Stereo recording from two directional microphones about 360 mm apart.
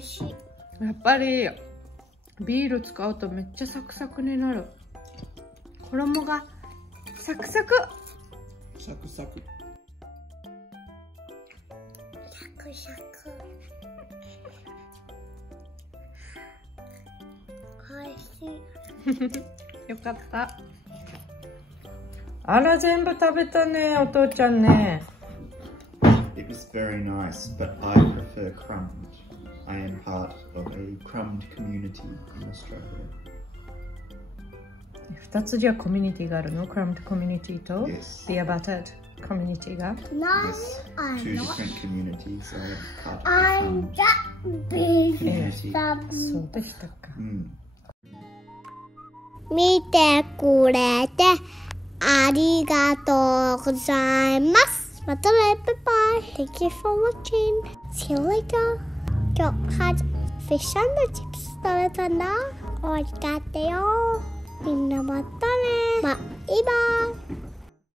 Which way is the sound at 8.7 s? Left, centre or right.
Centre.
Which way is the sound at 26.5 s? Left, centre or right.
Centre.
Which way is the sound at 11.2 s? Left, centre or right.
Centre.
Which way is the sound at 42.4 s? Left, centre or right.
Centre.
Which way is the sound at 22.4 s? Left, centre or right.
Centre.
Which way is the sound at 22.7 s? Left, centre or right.
Centre.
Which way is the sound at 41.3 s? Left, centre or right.
Centre.